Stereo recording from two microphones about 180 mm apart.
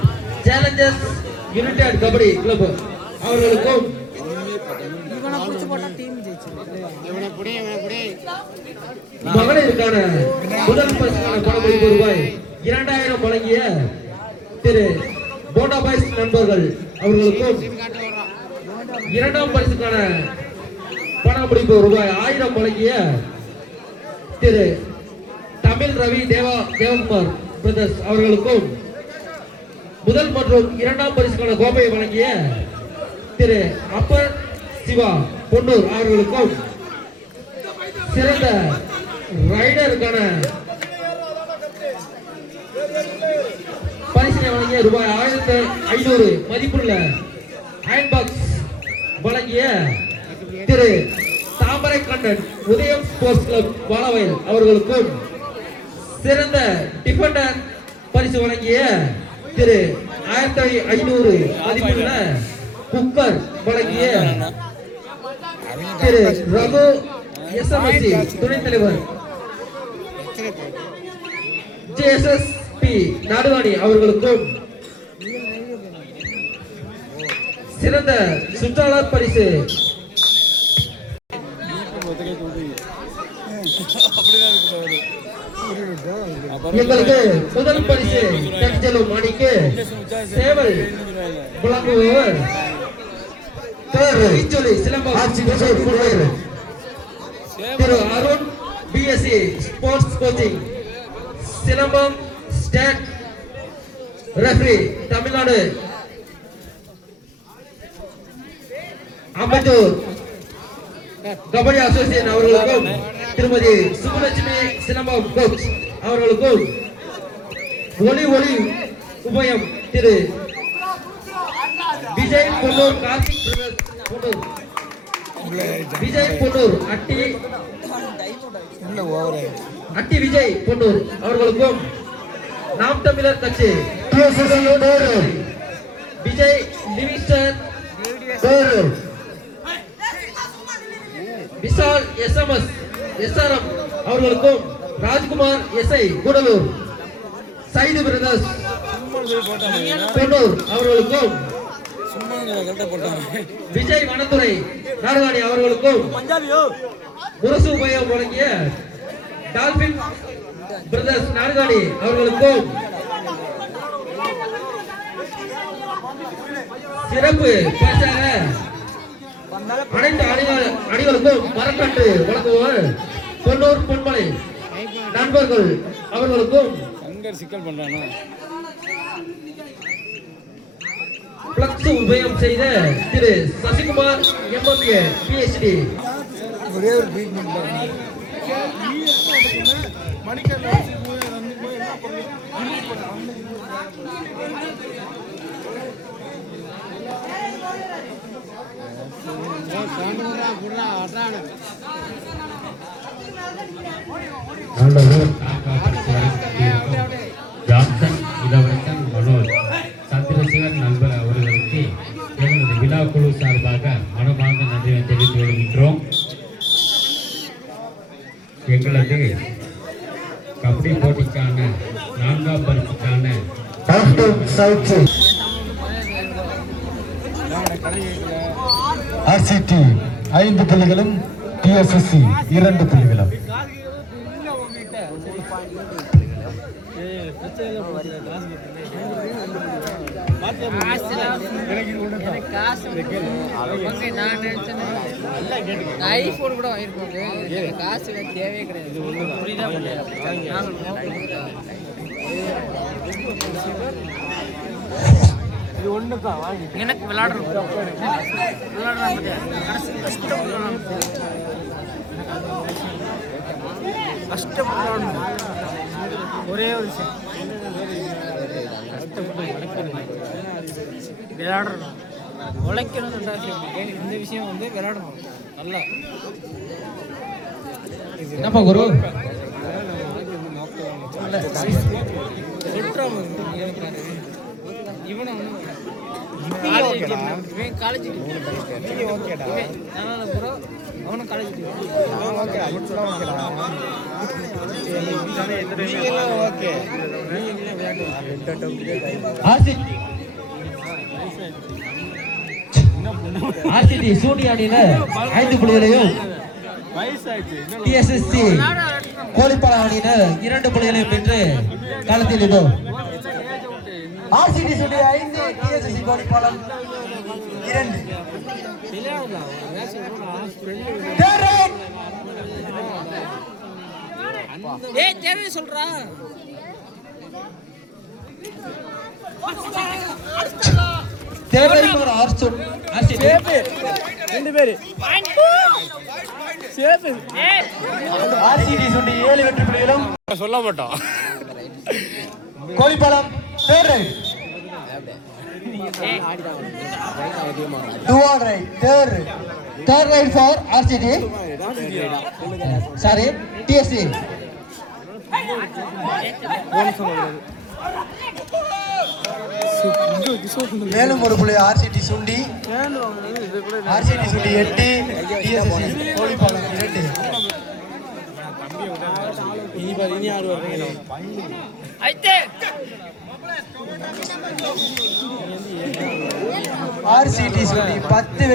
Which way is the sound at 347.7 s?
55° left (ahead or behind).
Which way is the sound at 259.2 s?
15° right (ahead or behind).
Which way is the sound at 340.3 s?
50° right (ahead or behind).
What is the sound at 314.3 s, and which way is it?
A man's voice, 55° left (ahead or behind).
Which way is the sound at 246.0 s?
60° right (ahead or behind).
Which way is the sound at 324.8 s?
65° right (ahead or behind).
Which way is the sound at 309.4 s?
60° left (ahead or behind).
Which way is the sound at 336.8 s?
55° left (ahead or behind).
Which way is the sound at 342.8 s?
45° left (ahead or behind).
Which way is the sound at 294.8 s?
70° right (ahead or behind).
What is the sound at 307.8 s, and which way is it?
A man's voice, 55° left (ahead or behind).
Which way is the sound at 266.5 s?
15° right (ahead or behind).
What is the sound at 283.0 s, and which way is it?
Speech, 65° right (ahead or behind).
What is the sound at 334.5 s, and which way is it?
A man's voice, 45° left (ahead or behind).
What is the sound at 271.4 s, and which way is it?
A man's voice, 10° right (ahead or behind).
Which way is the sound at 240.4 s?
70° right (ahead or behind).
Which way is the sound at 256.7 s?
25° right (ahead or behind).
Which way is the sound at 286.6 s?
60° right (ahead or behind).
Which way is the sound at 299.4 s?
45° left (ahead or behind).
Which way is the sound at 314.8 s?
35° left (ahead or behind).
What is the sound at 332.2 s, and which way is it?
Speech, 30° left (ahead or behind).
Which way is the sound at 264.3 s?
20° right (ahead or behind).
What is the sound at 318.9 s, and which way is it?
Chatter, 45° right (ahead or behind).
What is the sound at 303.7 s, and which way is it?
Speech, 50° left (ahead or behind).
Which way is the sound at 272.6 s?
30° right (ahead or behind).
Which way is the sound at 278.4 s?
25° left (ahead or behind).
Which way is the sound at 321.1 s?
30° left (ahead or behind).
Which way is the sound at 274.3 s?
45° right (ahead or behind).